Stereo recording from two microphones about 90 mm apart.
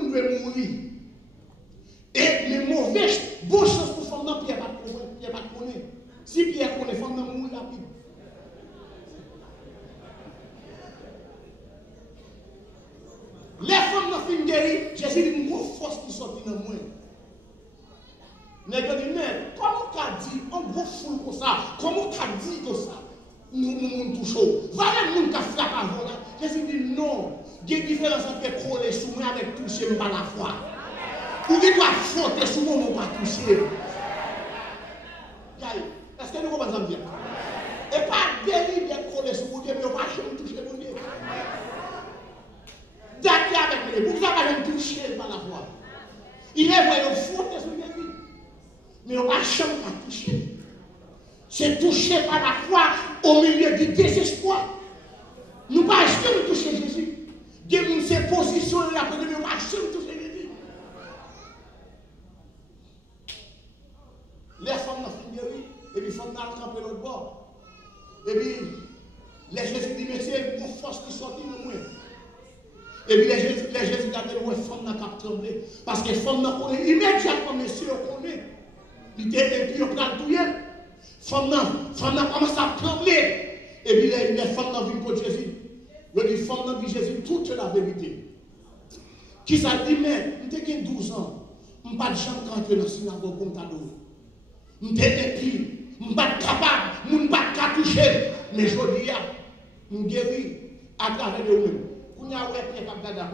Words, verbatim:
veut mourir. Et les mauvais, bonne chance pour femme dans Pierre pas Pierre pas connaît. Si Pierre connaît femme dans mourir rapide. Les femmes dans fin guéri, Jésus dit une grosse force qui sort dans moi. Mais comment qu'a dit on gros foule comme ça? Comment qu'a dit comme ça? Nous nous touchons. Voilà nous qui frappe avant là. Jésus dit non. Il y a une différence entre coller sous moi avec toucher par la foi. Ou qui doit frotter sous moi ou pas toucher. Est-ce que nous comprenons bien? Et pas délit de coller sous moi, mais on va jamais toucher mon Dieu. D'accord avec lui. Pourquoi on va jamais toucher par la foi? Il est vrai, on frotte sous lui. Mais on ne va jamais toucher. C'est touché par la foi au milieu du désespoir. Nous ne pouvons jamais toucher Jésus. Dieu nous s'est positionné là, mais on ne va jamais toucher Jésus. Les femmes n'ont pas guéri, et puis les femmes n'ont pas campé l'autre bord. Et puis, les Jésus dit, mais c'est une force qui sortit de moi. Et puis les Jésus disent, les femmes n'ont pas tremblé. Parce que les femmes n'ont pas connaît immédiatement, messieurs, on connaît. Et puis on prend tout le monde. Femme n'a commencé à trembler. Et puis les, les femmes n'ont vu contre Jésus. Le dit, femme n'a vu Jésus toute la vérité. Qui ça dit, mais, je n'ai douze ans. Je n'ai pas de chance d'entrer dans la synagogue comme t'as dit. Je n'ai plus. Je n'ai pas capable. Je n'ai pas toucher. Mais je dis, nous guéris à travers nous-mêmes.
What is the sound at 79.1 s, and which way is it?
A man's voice, 10° left (ahead or behind).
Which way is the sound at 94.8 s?
10° left (ahead or behind).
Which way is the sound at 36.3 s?
10° left (ahead or behind).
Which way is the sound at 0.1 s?
10° left (ahead or behind).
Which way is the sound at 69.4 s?
10° left (ahead or behind).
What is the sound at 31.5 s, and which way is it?
Speech, 10° left (ahead or behind).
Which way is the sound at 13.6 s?
10° left (ahead or behind).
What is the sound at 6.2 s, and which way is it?
Speech, 10° left (ahead or behind).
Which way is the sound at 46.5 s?
10° left (ahead or behind).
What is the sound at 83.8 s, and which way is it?
Speech, 10° left (ahead or behind).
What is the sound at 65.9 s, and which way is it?
A man's voice, 10° left (ahead or behind).